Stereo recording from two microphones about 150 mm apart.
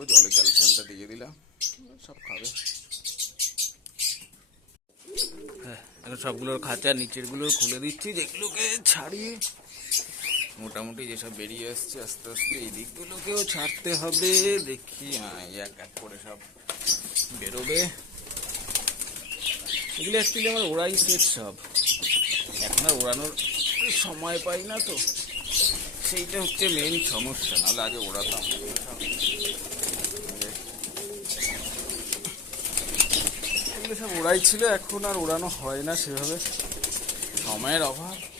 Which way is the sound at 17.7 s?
20° right (ahead or behind).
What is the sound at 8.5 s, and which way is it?
Speech, 5° right (ahead or behind).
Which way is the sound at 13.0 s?
20° right (ahead or behind).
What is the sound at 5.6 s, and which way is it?
Speech, 20° right (ahead or behind).